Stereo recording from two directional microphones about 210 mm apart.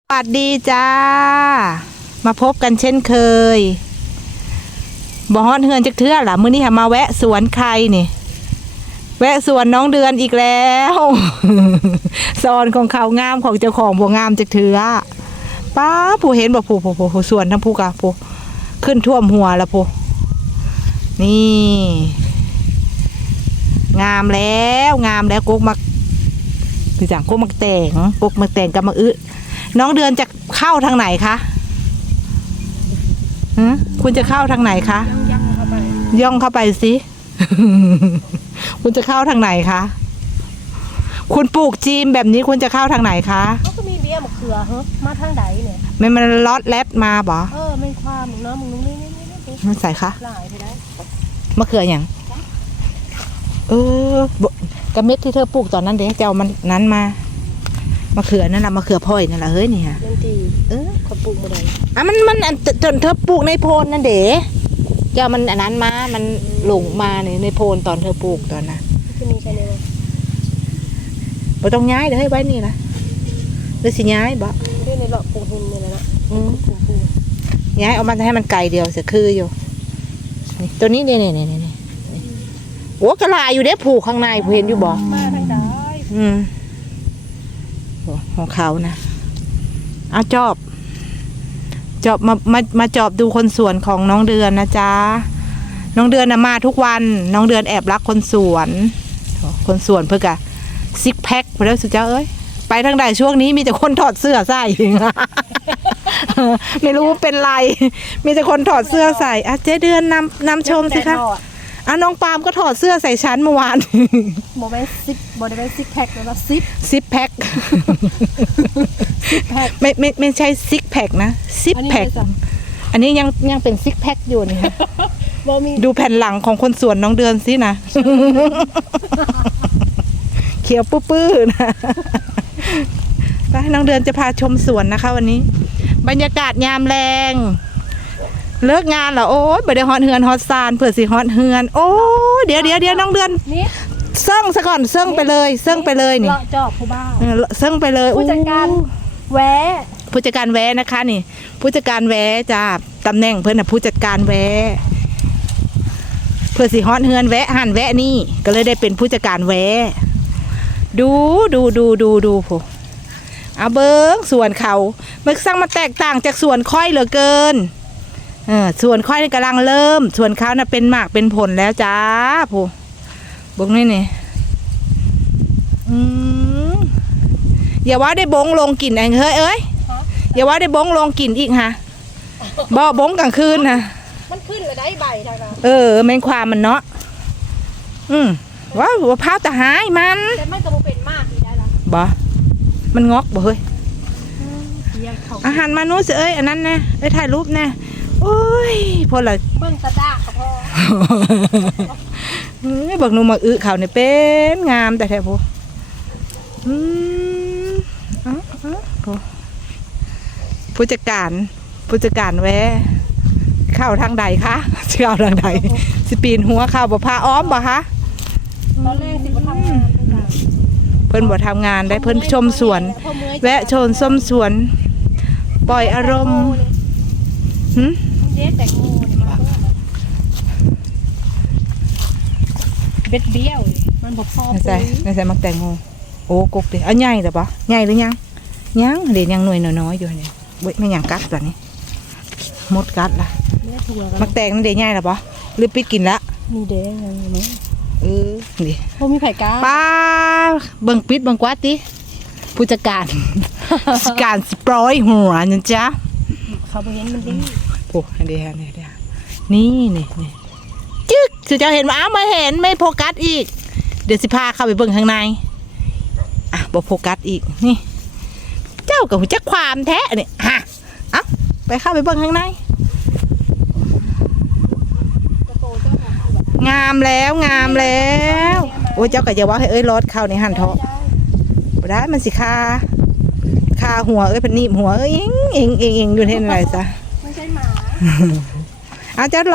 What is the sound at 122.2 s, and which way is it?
Speech, 20° left (ahead or behind).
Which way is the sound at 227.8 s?
Centre (ahead or behind).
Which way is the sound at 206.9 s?
5° left (ahead or behind).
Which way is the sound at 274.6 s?
Centre (ahead or behind).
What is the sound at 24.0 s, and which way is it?
Speech, 5° left (ahead or behind).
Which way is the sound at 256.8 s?
20° right (ahead or behind).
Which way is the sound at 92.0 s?
Centre (ahead or behind).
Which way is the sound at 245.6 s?
5° left (ahead or behind).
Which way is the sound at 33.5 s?
5° right (ahead or behind).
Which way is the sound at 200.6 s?
5° left (ahead or behind).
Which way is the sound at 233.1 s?
40° left (ahead or behind).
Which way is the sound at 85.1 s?
45° left (ahead or behind).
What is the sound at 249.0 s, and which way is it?
Speech, 25° left (ahead or behind).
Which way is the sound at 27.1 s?
30° right (ahead or behind).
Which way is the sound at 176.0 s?
Centre (ahead or behind).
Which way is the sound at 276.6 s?
Centre (ahead or behind).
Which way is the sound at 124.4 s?
40° left (ahead or behind).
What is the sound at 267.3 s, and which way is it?
Speech, centre (ahead or behind).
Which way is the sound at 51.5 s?
10° left (ahead or behind).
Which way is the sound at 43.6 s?
20° left (ahead or behind).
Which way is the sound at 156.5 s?
5° left (ahead or behind).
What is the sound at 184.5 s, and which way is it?
Speech, 20° left (ahead or behind).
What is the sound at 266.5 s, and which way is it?
Speech, centre (ahead or behind).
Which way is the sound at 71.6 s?
5° left (ahead or behind).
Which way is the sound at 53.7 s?
10° left (ahead or behind).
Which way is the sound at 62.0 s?
10° right (ahead or behind).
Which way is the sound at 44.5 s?
15° left (ahead or behind).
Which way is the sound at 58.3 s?
5° left (ahead or behind).